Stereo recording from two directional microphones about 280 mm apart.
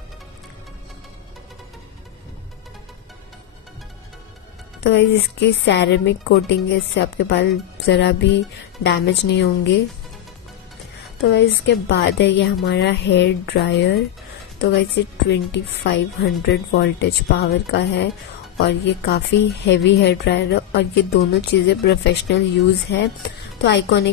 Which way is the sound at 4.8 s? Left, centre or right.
Left.